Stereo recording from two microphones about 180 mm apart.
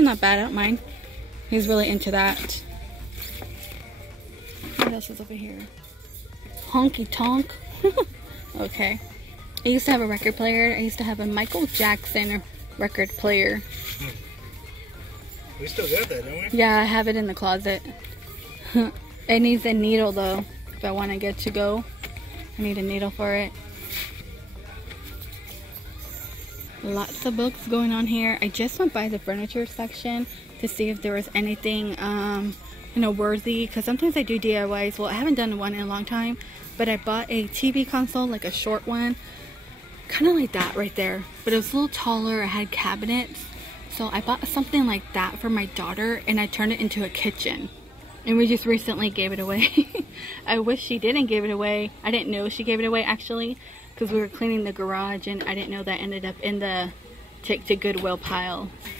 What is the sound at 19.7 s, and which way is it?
Speech, 15° right (ahead or behind).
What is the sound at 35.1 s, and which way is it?
Speech, 50° right (ahead or behind).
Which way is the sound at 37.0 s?
50° right (ahead or behind).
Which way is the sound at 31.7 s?
Centre (ahead or behind).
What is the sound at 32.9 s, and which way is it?
Speech, 10° right (ahead or behind).